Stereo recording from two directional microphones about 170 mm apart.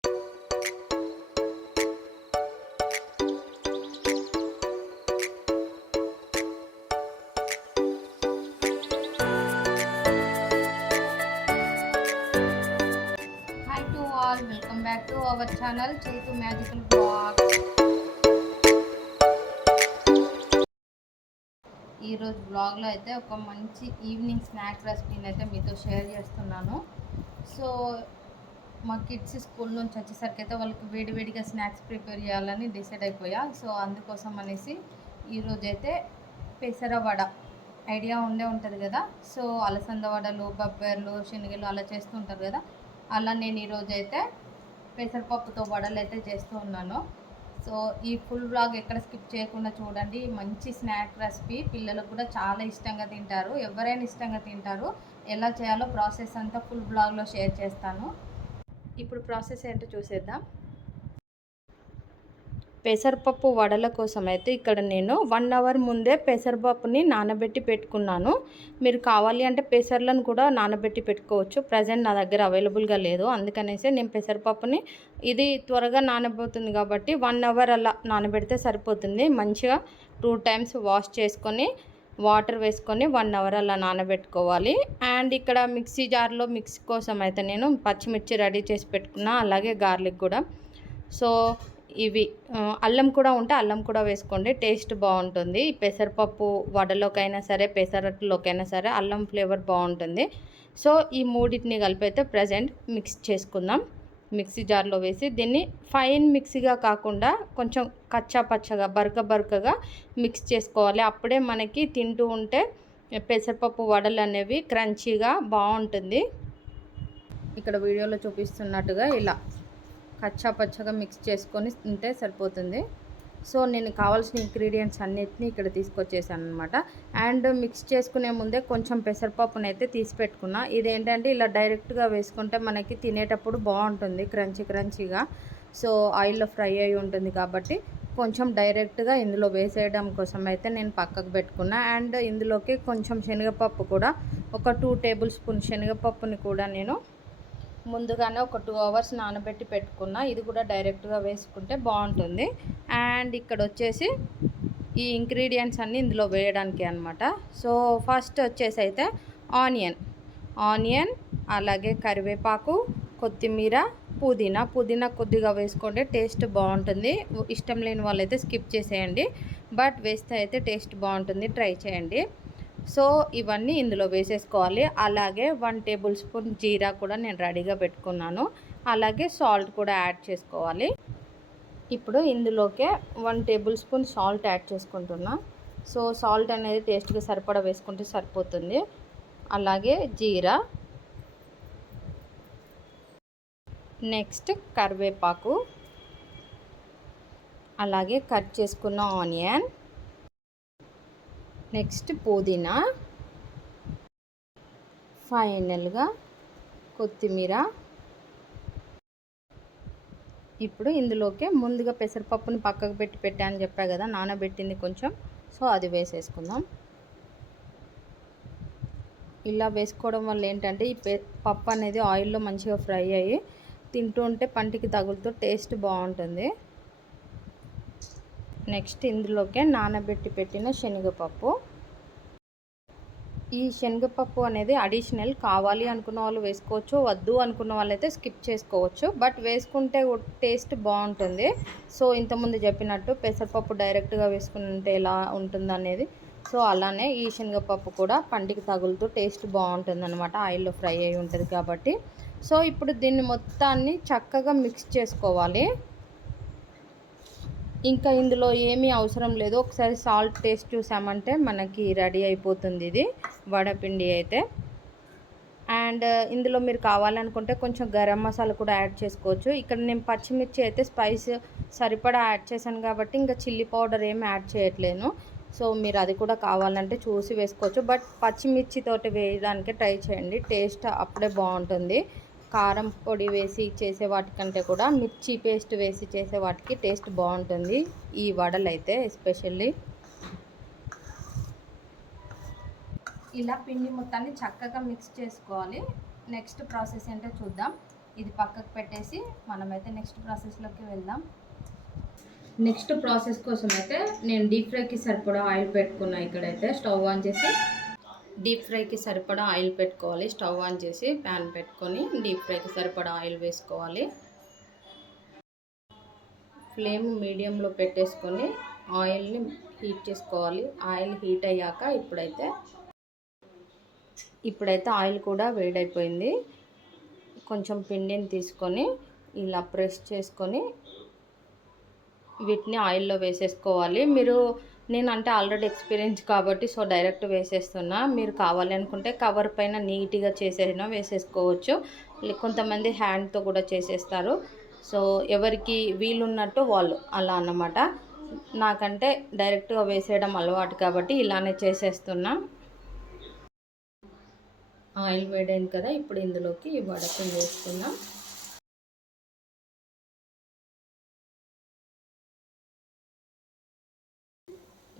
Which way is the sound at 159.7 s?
Centre (ahead or behind).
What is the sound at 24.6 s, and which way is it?
A woman's voice, centre (ahead or behind).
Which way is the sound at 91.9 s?
5° right (ahead or behind).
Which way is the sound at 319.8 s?
45° right (ahead or behind).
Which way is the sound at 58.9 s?
5° right (ahead or behind).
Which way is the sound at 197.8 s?
10° right (ahead or behind).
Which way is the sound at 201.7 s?
15° right (ahead or behind).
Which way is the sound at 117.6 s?
15° right (ahead or behind).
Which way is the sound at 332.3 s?
5° right (ahead or behind).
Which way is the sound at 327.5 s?
10° right (ahead or behind).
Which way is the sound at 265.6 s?
15° right (ahead or behind).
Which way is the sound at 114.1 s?
Centre (ahead or behind).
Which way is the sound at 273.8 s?
15° right (ahead or behind).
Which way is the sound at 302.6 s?
5° right (ahead or behind).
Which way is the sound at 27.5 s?
5° left (ahead or behind).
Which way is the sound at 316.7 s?
45° right (ahead or behind).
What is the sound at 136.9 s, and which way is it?
A woman's voice, 15° right (ahead or behind).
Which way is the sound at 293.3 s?
Centre (ahead or behind).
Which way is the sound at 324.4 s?
10° right (ahead or behind).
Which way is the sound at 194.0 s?
5° right (ahead or behind).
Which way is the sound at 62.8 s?
Centre (ahead or behind).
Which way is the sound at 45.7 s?
Centre (ahead or behind).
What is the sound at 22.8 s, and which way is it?
A woman's voice, centre (ahead or behind).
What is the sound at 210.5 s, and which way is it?
A woman's voice, 15° right (ahead or behind).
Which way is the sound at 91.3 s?
Centre (ahead or behind).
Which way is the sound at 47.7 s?
5° left (ahead or behind).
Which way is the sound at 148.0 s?
5° right (ahead or behind).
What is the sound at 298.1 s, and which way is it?
Speech, 5° right (ahead or behind).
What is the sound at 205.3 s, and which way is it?
A woman's voice, 20° right (ahead or behind).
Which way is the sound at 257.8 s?
30° right (ahead or behind).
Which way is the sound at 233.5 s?
20° right (ahead or behind).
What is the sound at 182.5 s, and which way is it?
A woman's voice, 10° right (ahead or behind).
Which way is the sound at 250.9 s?
20° right (ahead or behind).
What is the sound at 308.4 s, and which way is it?
A woman's voice, 45° right (ahead or behind).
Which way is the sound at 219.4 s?
20° right (ahead or behind).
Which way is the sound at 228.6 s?
10° right (ahead or behind).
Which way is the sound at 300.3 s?
Centre (ahead or behind).